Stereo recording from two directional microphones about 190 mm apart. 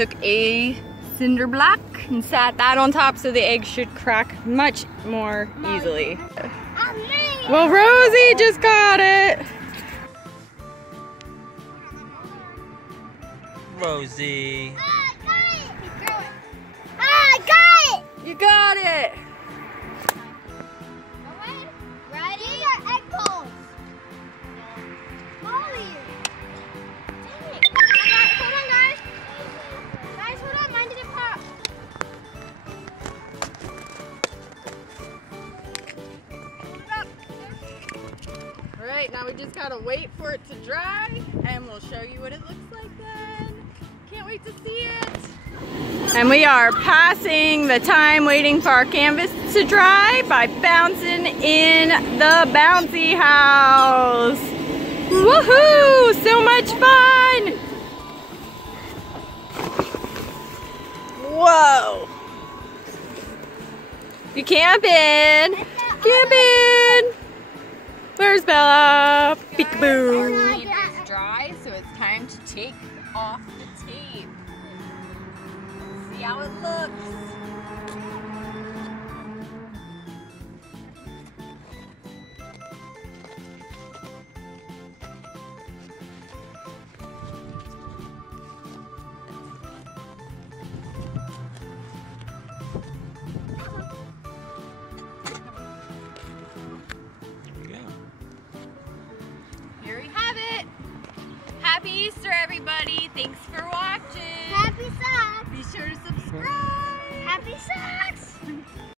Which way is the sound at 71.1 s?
30° left (ahead or behind).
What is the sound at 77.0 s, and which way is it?
Music, centre (ahead or behind).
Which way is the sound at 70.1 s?
50° left (ahead or behind).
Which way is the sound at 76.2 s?
35° left (ahead or behind).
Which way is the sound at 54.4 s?
35° right (ahead or behind).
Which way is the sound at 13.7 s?
15° right (ahead or behind).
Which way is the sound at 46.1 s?
Centre (ahead or behind).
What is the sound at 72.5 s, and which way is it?
Music, 45° left (ahead or behind).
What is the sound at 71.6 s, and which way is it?
Music, 30° left (ahead or behind).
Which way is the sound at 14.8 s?
30° right (ahead or behind).